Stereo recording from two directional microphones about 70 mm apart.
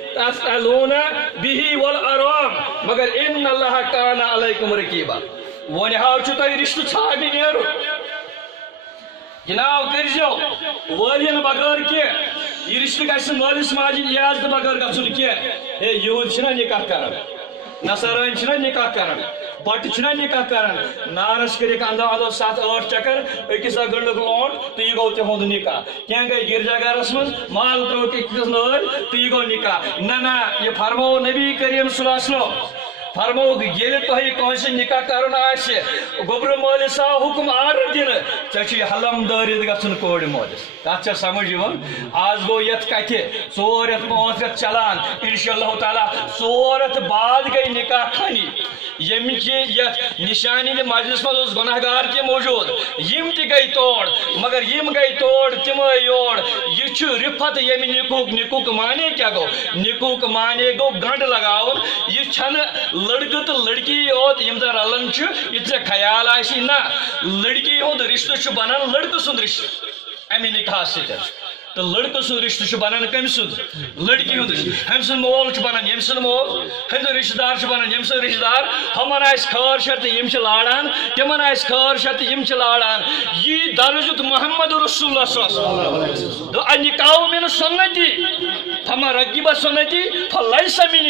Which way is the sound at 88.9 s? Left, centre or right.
Left.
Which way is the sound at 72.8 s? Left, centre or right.
Left.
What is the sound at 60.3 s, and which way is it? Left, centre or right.
A man's voice, left.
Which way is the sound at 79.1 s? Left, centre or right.
Left.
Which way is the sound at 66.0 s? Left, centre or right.
Left.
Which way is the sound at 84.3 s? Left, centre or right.
Left.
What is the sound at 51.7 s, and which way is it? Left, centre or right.
A man's voice, left.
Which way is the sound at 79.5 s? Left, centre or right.
Left.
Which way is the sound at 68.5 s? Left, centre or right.
Left.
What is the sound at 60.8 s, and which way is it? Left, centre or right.
A man's voice, left.